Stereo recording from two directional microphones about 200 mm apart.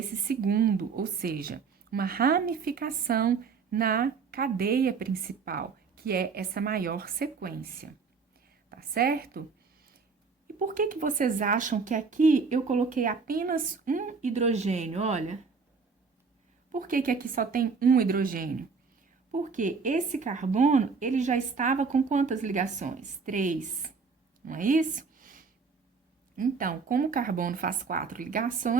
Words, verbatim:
esse segundo, ou seja, uma ramificação na cadeia principal, que é essa maior sequência, tá certo? E por que que vocês acham que aqui eu coloquei apenas um hidrogênio? Olha, por que que aqui só tem um hidrogênio? Porque esse carbono, ele já estava com quantas ligações? Três, não é isso? Então, como o carbono faz quatro ligações,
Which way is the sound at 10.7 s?
45° right (ahead or behind).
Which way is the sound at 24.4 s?
40° right (ahead or behind).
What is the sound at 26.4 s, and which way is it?
Speech, 45° right (ahead or behind).